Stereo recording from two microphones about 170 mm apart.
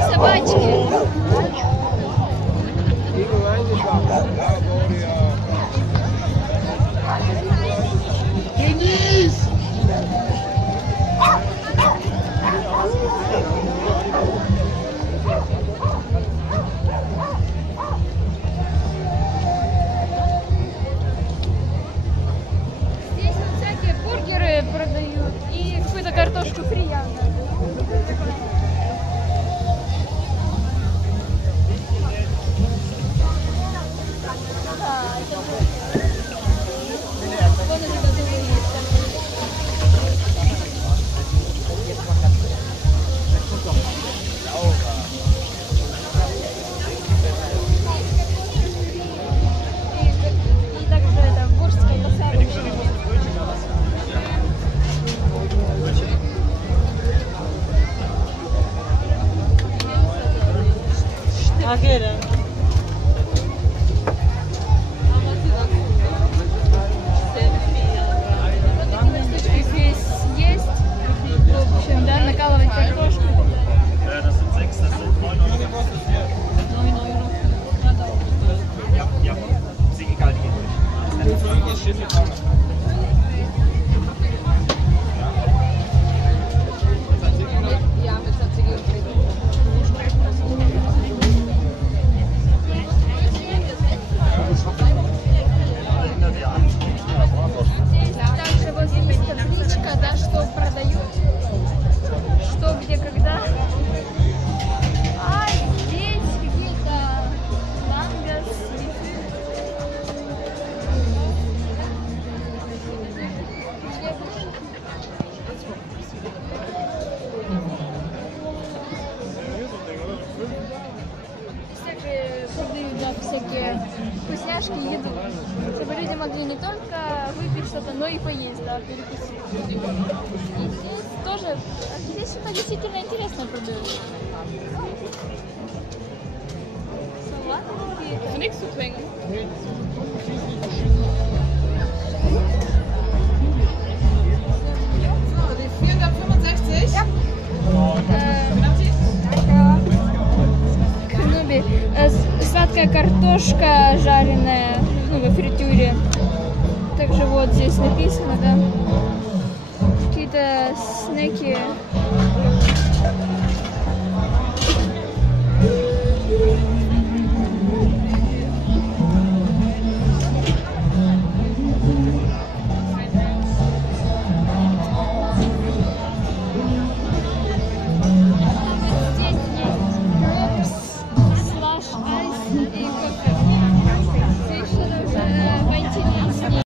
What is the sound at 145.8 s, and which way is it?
Music, 20° right (ahead or behind).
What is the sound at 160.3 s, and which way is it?
Speech, 60° left (ahead or behind).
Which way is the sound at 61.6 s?
35° left (ahead or behind).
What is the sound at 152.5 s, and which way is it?
Music, 40° left (ahead or behind).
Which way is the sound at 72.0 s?
55° left (ahead or behind).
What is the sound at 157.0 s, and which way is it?
Music, 40° left (ahead or behind).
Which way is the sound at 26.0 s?
Centre (ahead or behind).